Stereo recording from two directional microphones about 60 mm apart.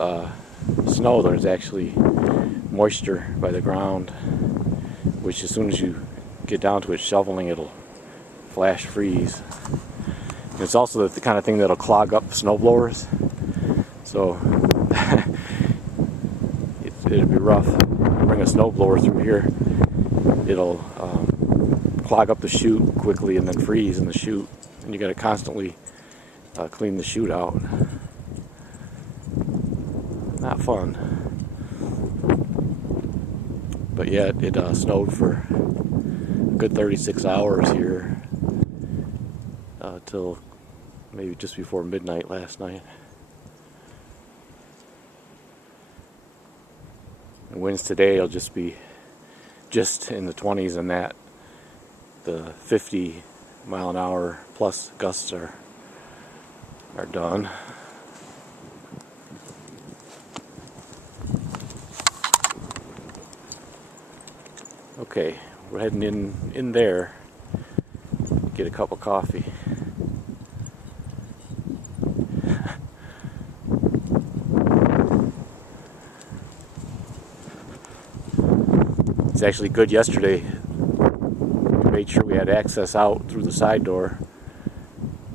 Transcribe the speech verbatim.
uh, snow, there's actually moisture by the ground, which as soon as you get down to it shoveling, it'll flash freeze. And it's also the kind of thing that'll clog up snow blowers, so it, it'll be rough. Bring a snow blower through here, it'll um, clog up the chute quickly and then freeze in the chute, and you got to constantly uh, clean the chute out. Not fun. But yeah, it, it uh, snowed for a good thirty-six hours here uh, till maybe just before midnight last night. And winds today will just be just in the twenties, and that the fifty mile an hour plus gusts are are done. Okay, we're heading in in there to get a cup of coffee. It's actually good. Yesterday we made sure we had access out through the side door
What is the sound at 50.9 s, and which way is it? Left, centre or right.
Speech, centre.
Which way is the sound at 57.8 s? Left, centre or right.
Centre.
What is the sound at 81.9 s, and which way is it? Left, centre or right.
Speech, right.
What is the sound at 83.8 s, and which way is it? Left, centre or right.
Speech, centre.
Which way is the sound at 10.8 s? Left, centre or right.
Right.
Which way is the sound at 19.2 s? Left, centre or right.
Centre.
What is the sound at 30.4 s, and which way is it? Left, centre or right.
Speech, right.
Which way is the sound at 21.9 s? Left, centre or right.
Right.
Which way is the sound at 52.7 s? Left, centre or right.
Right.